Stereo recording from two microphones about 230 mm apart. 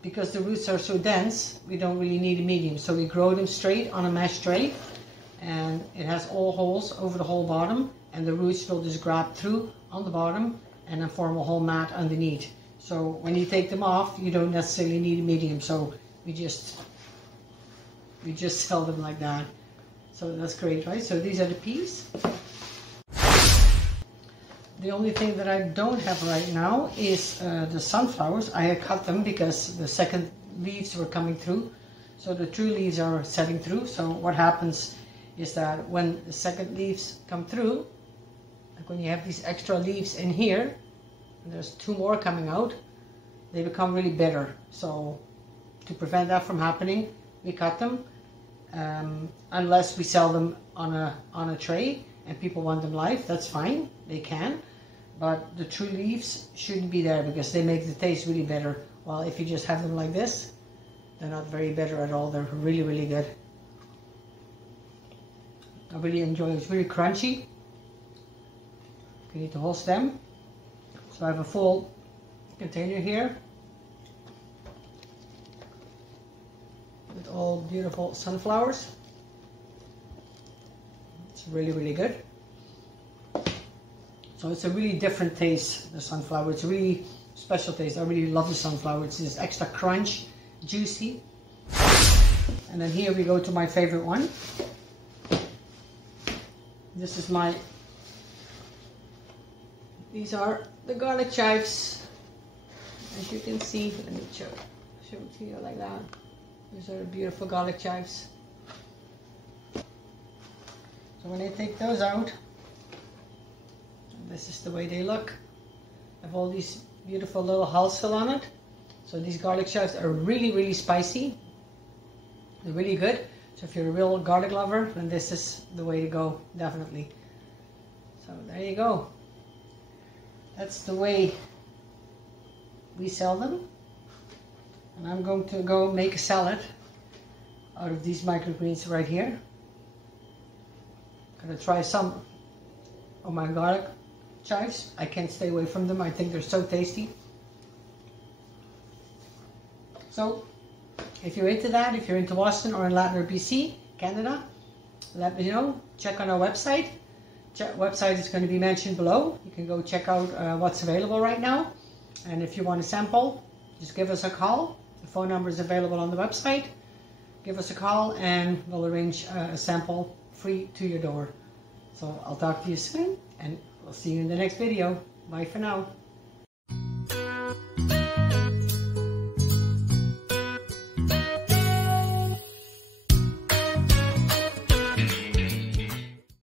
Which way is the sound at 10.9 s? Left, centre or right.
Centre.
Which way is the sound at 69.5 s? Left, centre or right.
Centre.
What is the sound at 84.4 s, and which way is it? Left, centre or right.
Speech, centre.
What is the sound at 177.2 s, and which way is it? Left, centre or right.
Music, centre.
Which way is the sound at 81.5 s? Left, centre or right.
Centre.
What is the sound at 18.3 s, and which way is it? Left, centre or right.
Speech, centre.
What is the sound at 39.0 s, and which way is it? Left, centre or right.
Speech, centre.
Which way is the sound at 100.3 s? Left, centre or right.
Centre.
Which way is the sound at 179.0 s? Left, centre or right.
Left.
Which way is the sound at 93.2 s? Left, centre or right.
Centre.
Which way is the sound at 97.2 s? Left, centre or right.
Centre.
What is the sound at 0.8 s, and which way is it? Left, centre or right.
Speech, centre.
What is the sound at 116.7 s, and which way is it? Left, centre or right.
Speech, centre.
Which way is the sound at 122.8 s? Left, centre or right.
Centre.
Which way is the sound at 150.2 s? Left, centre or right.
Centre.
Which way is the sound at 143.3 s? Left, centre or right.
Centre.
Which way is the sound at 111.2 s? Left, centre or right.
Centre.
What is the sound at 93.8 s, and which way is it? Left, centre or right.
A woman's voice, centre.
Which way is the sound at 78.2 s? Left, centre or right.
Centre.